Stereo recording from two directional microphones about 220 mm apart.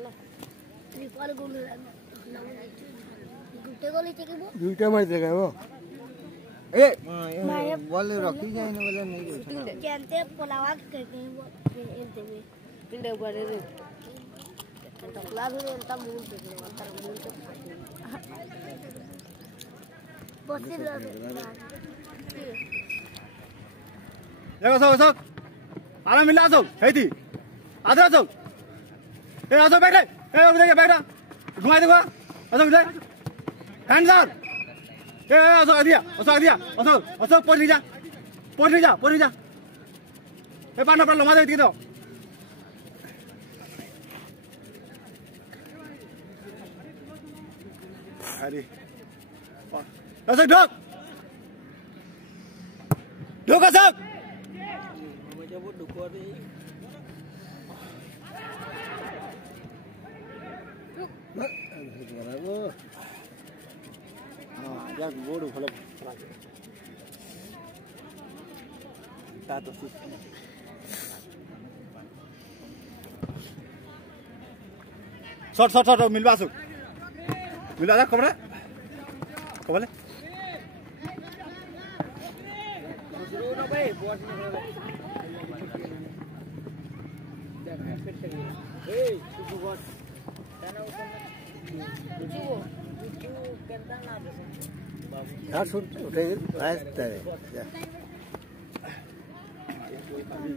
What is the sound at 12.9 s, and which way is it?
Speech, 10° left (ahead or behind).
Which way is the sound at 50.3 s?
50° right (ahead or behind).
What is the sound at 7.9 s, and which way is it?
Speech, 20° right (ahead or behind).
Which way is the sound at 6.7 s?
25° right (ahead or behind).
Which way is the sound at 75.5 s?
30° right (ahead or behind).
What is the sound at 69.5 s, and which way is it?
Speech, 25° right (ahead or behind).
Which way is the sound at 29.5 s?
55° right (ahead or behind).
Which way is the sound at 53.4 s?
35° right (ahead or behind).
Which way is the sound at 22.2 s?
5° right (ahead or behind).